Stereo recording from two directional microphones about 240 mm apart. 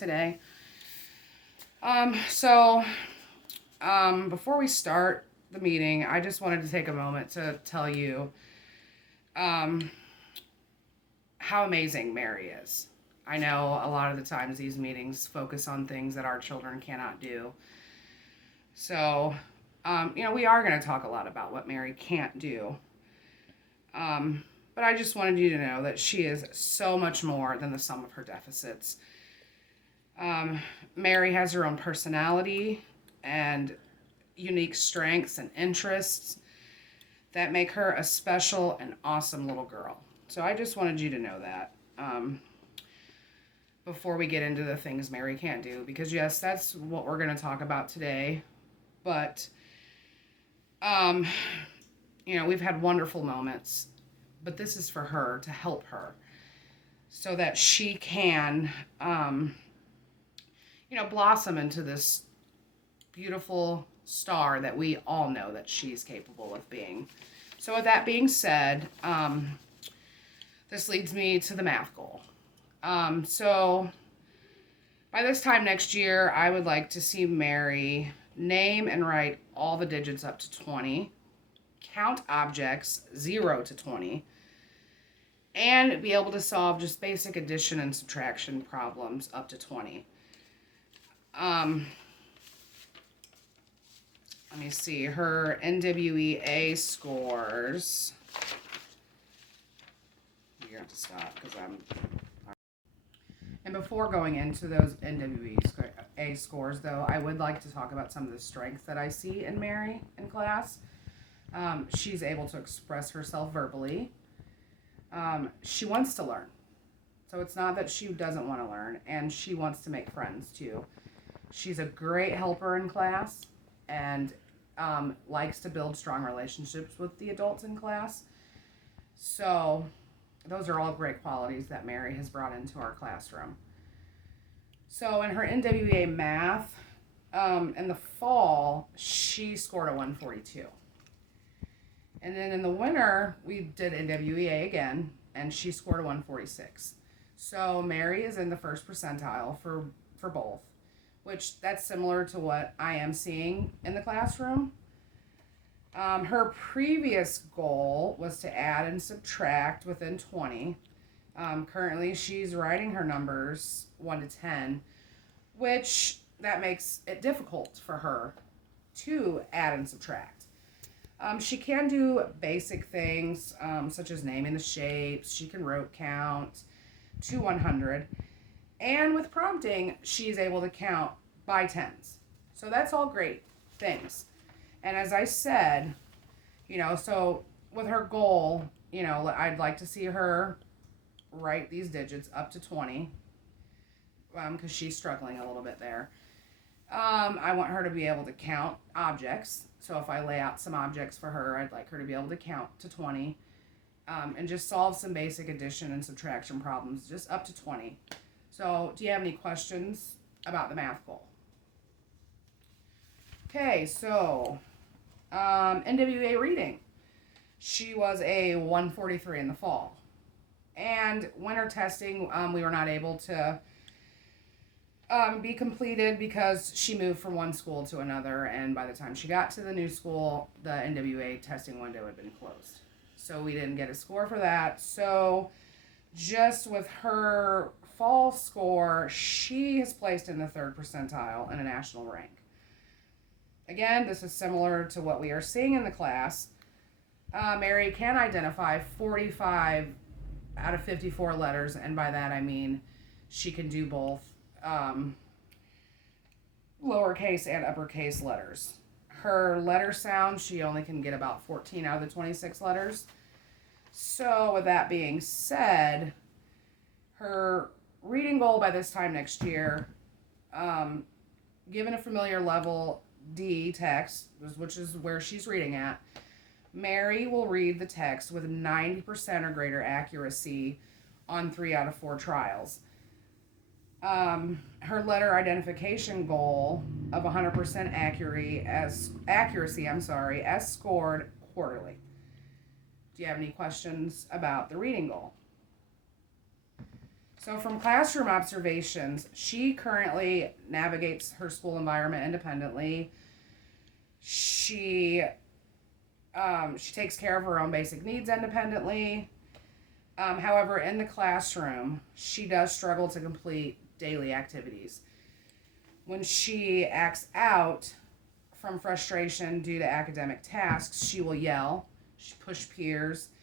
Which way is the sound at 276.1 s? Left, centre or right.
Centre.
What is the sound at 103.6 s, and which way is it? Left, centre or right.
Speech, centre.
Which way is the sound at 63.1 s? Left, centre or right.
Centre.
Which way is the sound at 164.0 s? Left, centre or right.
Centre.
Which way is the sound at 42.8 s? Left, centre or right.
Centre.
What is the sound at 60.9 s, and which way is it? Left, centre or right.
Speech, centre.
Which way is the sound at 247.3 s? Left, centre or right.
Centre.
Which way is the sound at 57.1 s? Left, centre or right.
Centre.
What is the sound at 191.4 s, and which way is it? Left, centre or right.
Speech, centre.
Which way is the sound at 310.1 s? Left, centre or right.
Centre.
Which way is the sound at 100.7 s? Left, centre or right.
Centre.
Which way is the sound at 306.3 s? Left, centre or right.
Centre.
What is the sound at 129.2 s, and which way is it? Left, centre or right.
Speech, centre.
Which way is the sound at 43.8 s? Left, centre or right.
Centre.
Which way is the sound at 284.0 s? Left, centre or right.
Centre.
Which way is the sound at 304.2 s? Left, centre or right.
Centre.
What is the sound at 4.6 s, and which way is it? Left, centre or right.
Speech, centre.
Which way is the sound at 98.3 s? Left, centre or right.
Left.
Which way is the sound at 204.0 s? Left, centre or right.
Centre.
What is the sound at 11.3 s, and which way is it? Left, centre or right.
Speech, centre.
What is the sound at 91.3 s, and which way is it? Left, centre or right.
Speech, centre.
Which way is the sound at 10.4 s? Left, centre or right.
Centre.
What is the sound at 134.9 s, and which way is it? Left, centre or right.
A woman's voice, centre.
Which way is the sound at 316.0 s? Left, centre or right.
Centre.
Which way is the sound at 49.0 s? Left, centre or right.
Centre.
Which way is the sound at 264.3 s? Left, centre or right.
Centre.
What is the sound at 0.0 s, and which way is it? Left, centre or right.
Speech, centre.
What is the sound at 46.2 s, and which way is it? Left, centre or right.
Speech, centre.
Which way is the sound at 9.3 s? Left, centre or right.
Centre.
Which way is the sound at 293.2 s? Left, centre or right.
Centre.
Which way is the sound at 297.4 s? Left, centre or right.
Centre.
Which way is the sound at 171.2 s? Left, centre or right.
Centre.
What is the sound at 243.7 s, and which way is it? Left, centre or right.
Speech, centre.